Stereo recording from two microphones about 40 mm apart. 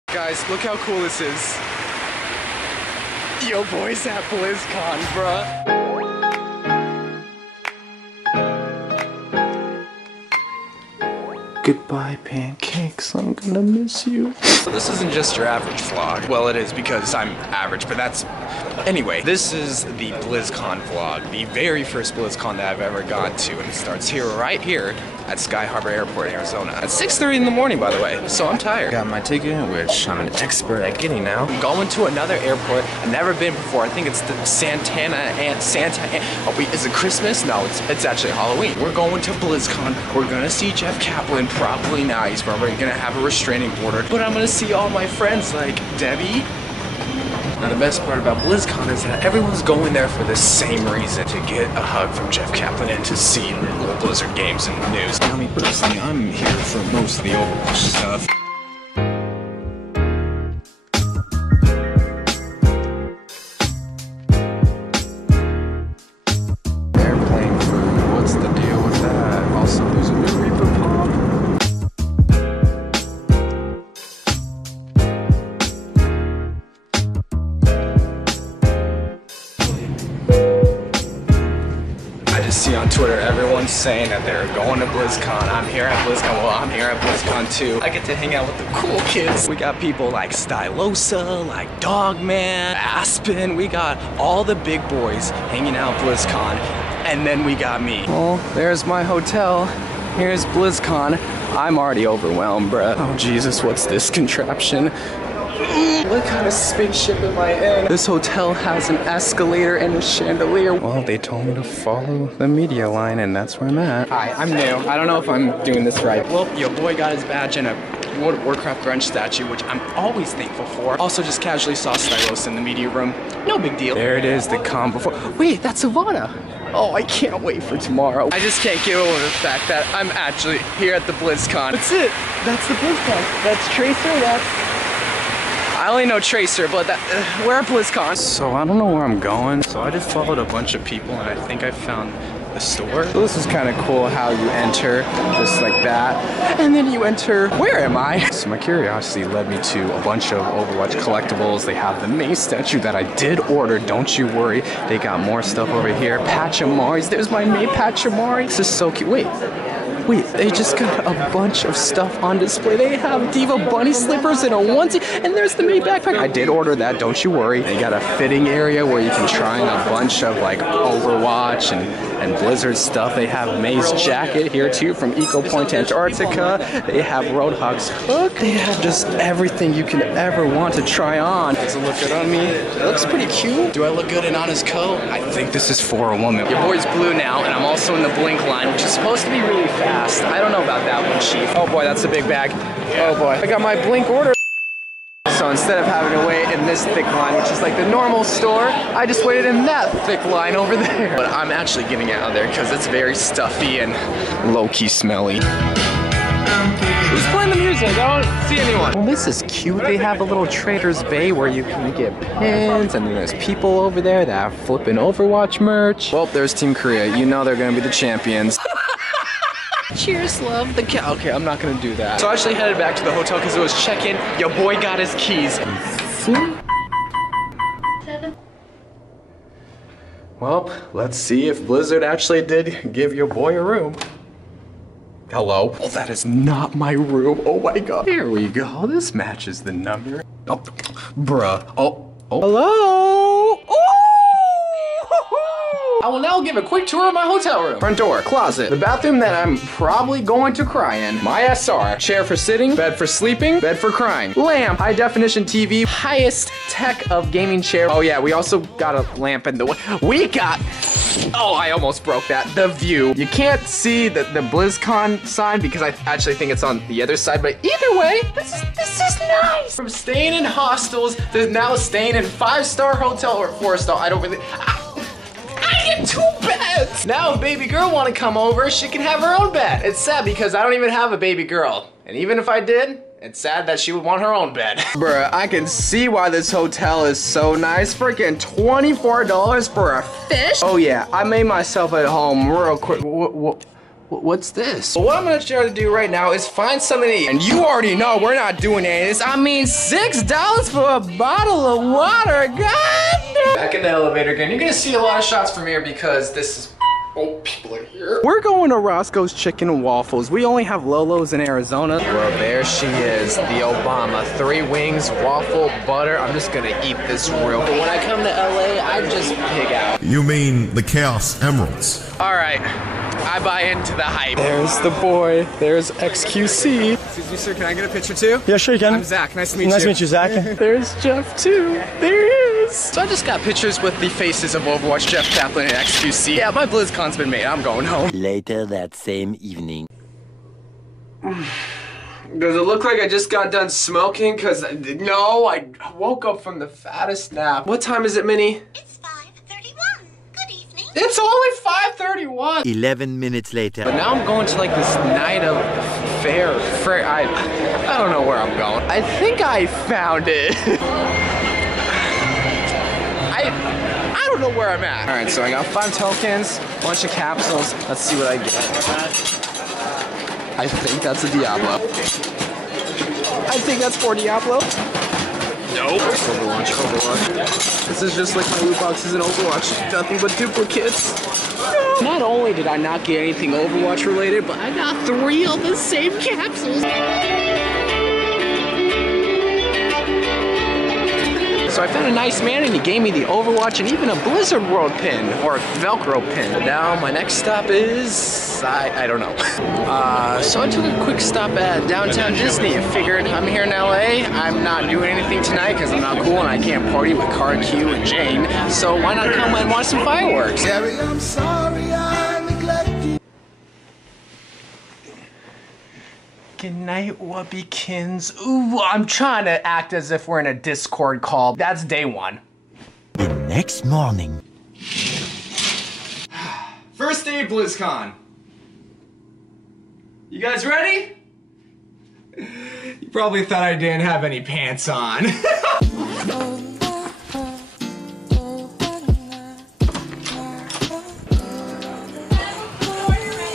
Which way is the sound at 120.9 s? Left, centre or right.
Centre.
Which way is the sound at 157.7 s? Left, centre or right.
Centre.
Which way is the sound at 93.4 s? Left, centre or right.
Centre.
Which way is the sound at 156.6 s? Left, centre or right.
Centre.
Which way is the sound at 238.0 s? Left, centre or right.
Centre.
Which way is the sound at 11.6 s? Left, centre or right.
Centre.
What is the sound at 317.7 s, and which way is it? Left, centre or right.
Speech, centre.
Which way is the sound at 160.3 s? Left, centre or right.
Centre.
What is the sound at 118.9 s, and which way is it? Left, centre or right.
Speech, centre.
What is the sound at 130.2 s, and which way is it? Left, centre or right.
A man's voice, centre.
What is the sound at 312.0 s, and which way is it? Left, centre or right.
Speech, centre.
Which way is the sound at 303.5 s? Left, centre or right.
Centre.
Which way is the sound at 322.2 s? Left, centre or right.
Centre.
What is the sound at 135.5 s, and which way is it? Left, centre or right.
A man's voice, centre.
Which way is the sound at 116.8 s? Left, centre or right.
Centre.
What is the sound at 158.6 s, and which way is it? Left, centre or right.
Speech, centre.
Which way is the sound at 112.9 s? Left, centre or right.
Centre.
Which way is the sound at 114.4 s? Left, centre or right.
Left.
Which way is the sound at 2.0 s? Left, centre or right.
Right.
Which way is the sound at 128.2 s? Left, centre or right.
Left.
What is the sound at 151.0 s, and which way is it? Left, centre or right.
Speech, centre.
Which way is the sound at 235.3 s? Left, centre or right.
Centre.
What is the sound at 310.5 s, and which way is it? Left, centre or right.
Speech, centre.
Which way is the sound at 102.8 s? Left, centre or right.
Centre.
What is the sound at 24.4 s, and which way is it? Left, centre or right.
Speech, centre.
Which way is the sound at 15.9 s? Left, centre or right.
Centre.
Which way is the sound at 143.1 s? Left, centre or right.
Centre.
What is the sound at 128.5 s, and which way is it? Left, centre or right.
Speech, centre.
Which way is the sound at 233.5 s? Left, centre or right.
Centre.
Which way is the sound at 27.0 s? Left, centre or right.
Centre.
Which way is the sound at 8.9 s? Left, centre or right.
Centre.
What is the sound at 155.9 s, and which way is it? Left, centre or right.
Speech, centre.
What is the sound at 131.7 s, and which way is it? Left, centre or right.
Speech, left.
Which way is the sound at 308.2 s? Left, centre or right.
Centre.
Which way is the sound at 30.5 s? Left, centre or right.
Centre.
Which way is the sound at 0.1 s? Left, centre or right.
Centre.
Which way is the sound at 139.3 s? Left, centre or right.
Centre.